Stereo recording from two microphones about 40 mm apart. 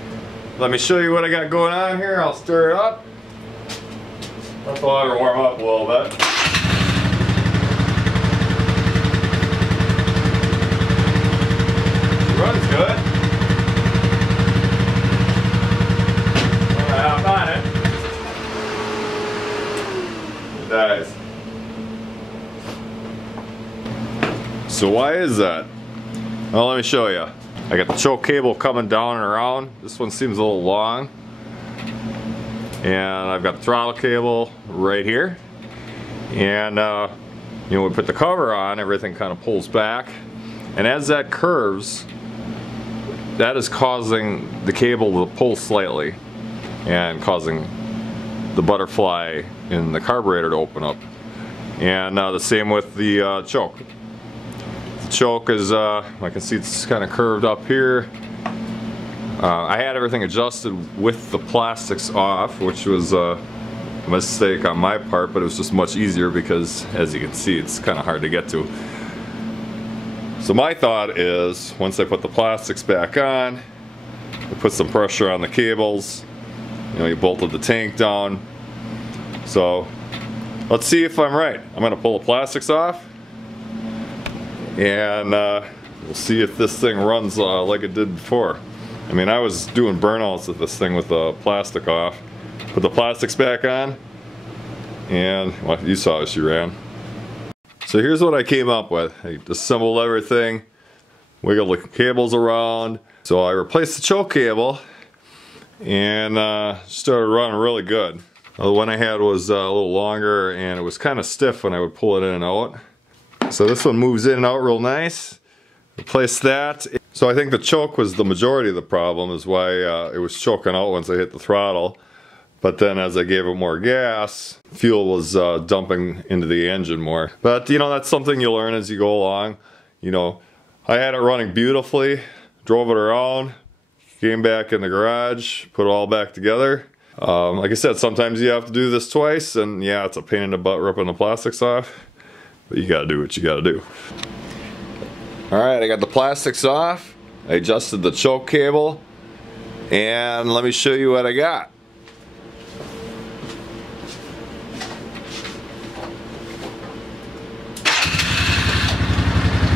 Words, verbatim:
Let me show you what I got going on here. I'll stir it up. Let the water warm up a little bit. Runs good. I'm gonna hop on it. It dies. So why is that? Well, let me show you. I got the choke cable coming down and around. This one seems a little long. And I've got the throttle cable right here. And uh, you know, we put the cover on, everything kind of pulls back. And as that curves, that is causing the cable to pull slightly and causing the butterfly in the carburetor to open up. And uh, the same with the uh, choke. The choke is, uh, I can see it's kind of curved up here. Uh, I had everything adjusted with the plastics off, which was uh, a mistake on my part, but it was just much easier because, as you can see, it's kind of hard to get to. So my thought is, once I put the plastics back on, I put some pressure on the cables, you know, you bolted the tank down. So let's see if I'm right. I'm going to pull the plastics off, and uh, we'll see if this thing runs uh, like it did before. I mean, I was doing burnouts with this thing with the plastic off. Put the plastics back on, and well, you saw how she ran. So here's what I came up with. I assembled everything, wiggled the cables around. So I replaced the choke cable, and uh, started running really good. The one I had was uh, a little longer, and it was kind of stiff when I would pull it in and out. So this one moves in and out real nice. Replace that. So I think the choke was the majority of the problem, is why uh, it was choking out once I hit the throttle. But then as I gave it more gas, fuel was uh, dumping into the engine more. But you know, that's something you learn as you go along. You know, I had it running beautifully, drove it around, came back in the garage, put it all back together. Um, like I said, sometimes you have to do this twice, and yeah, it's a pain in the butt ripping the plastics off. But you gotta do what you gotta do. Alright, I got the plastics off, I adjusted the choke cable, and let me show you what I got.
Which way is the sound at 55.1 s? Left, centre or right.
Centre.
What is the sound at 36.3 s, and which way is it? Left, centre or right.
Speech, left.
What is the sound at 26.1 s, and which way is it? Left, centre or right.
Speech, centre.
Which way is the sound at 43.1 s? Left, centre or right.
Centre.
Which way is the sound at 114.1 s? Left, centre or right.
Centre.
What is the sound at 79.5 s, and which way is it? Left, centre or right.
Speech, centre.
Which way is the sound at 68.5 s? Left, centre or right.
Centre.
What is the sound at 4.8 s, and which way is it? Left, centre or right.
Speech, centre.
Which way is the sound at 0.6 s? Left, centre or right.
Centre.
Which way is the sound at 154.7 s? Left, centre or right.
Centre.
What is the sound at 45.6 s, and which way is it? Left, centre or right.
Speech, centre.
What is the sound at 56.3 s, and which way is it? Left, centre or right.
Speech, centre.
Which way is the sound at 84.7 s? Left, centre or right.
Centre.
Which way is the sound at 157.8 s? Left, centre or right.
Centre.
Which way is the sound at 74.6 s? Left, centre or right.
Centre.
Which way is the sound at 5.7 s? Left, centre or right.
Centre.